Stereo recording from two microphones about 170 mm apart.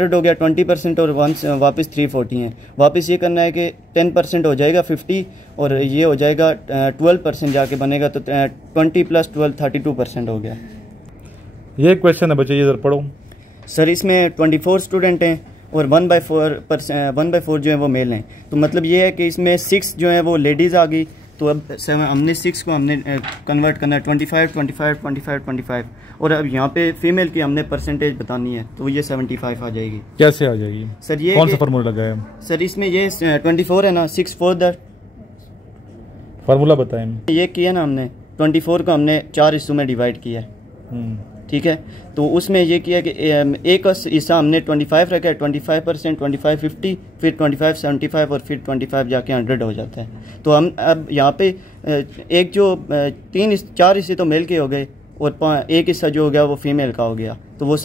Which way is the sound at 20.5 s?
55° left (ahead or behind).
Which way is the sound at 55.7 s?
55° left (ahead or behind).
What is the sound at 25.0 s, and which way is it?
A man's voice, 10° left (ahead or behind).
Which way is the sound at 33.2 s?
90° left.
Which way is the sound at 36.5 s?
10° right (ahead or behind).